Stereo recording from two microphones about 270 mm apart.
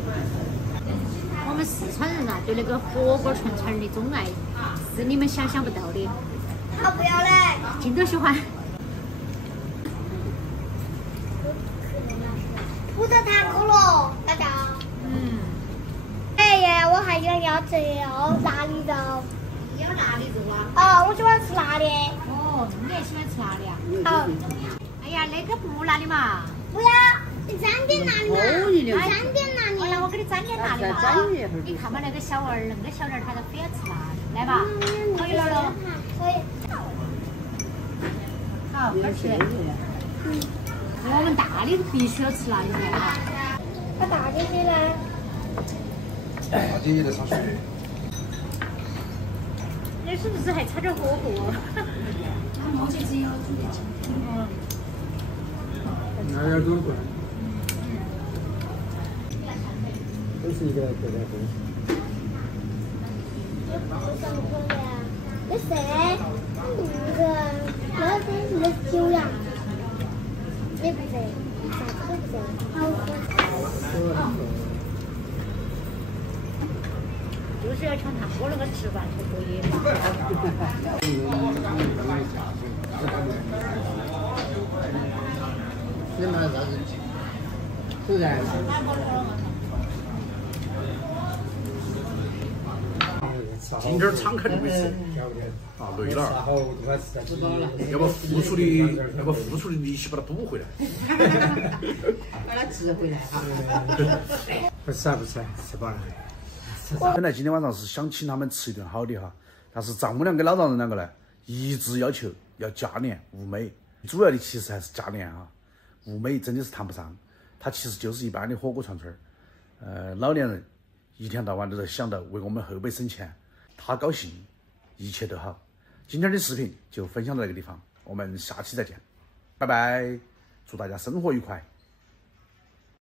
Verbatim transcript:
我们四川人啊，对那个火锅串串的钟爱是你们想象不到的。好不要嘞！金都喜欢。葡萄糖可乐，大家。嗯。哎呀，我还想要这哦，哪里肉？你要哪里肉啊？哦，我喜欢吃辣的。哦，你也喜欢吃辣的啊？好。哎呀，那个不辣的嘛。不要。 你沾点哪里嘛？沾点哪里？来，我给你沾点哪里嘛？你看嘛，那个小娃儿，那个小人儿，他都非要吃辣的，来吧，可以了喽。可以。好，开始。嗯。我们大的必须要吃辣的噻。那大姐姐呢？大姐姐在烧水。你是不是还差点火锅？毛姐姐要煮点清汤。嗯。那要多贵。 都是一个对待东西。那谁？那个那是那是酒呀？也不是，啥子都不是。好喝。就是要像他哥那个吃饭才可以。你买啥子？是不是？ 今天敞开的位置啊，累了，要把付出的要把付出的利息把它补回来，把它值回来哈。不是啊，不是啊，吃饱了。本来今天晚上是想请他们吃一顿好的哈，但是丈母娘跟老丈人两个呢，一直要求要加点物美，主要的其实还是加点啊，物美真的是谈不上，它其实就是一般的火锅串串。呃，老年人一天到晚都在想到为我们后辈省钱。 他高兴，一切都好。今天的视频就分享到这个地方，我们下期再见，拜拜！祝大家生活愉快。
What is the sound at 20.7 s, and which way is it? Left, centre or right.
Child singing, centre.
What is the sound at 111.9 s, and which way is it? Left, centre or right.
Speech, centre.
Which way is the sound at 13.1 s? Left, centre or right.
Left.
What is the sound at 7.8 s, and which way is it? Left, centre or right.
Child singing, centre.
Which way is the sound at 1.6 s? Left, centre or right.
Centre.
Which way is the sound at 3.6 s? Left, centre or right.
Centre.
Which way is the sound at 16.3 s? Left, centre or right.
Centre.